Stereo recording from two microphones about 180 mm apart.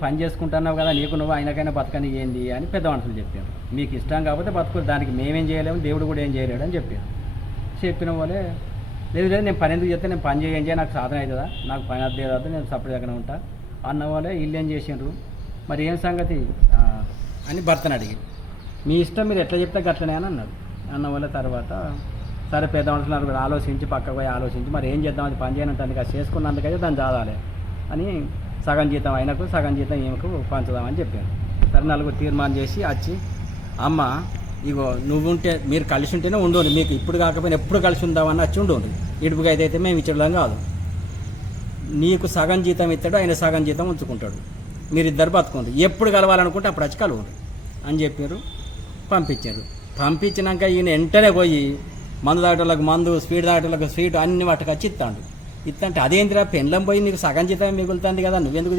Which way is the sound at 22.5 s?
20° left (ahead or behind).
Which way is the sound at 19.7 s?
15° left (ahead or behind).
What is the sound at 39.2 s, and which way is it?
A man's voice, 35° left (ahead or behind).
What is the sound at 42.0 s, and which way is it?
A man's voice, 35° left (ahead or behind).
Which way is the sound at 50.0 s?
40° left (ahead or behind).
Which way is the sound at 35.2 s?
35° left (ahead or behind).